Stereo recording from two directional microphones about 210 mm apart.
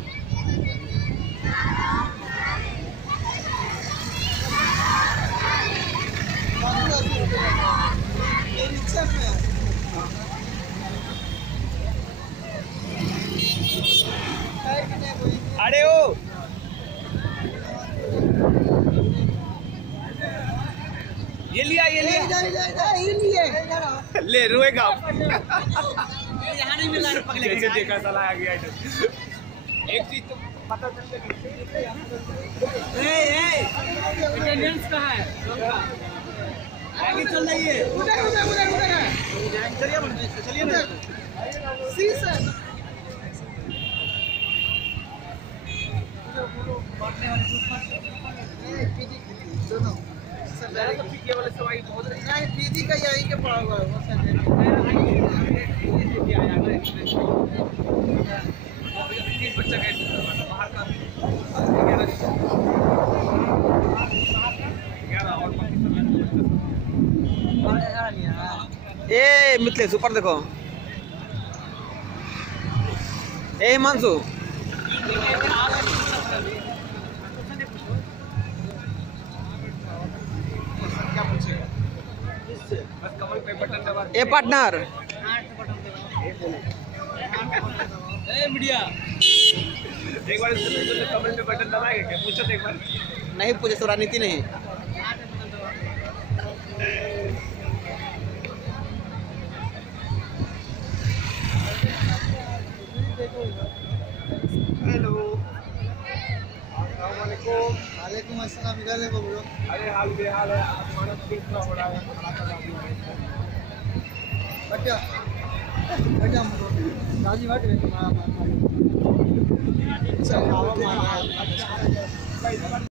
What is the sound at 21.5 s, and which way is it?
A man's voice, 45° right (ahead or behind).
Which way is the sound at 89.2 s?
30° right (ahead or behind).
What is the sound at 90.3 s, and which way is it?
Speech, 45° left (ahead or behind).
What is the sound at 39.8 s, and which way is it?
Speech, 15° left (ahead or behind).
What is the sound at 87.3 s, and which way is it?
Speech, 45° left (ahead or behind).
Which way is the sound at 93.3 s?
15° right (ahead or behind).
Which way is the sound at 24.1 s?
55° right (ahead or behind).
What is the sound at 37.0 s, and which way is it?
A man's voice, 40° right (ahead or behind).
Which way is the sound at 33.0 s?
50° right (ahead or behind).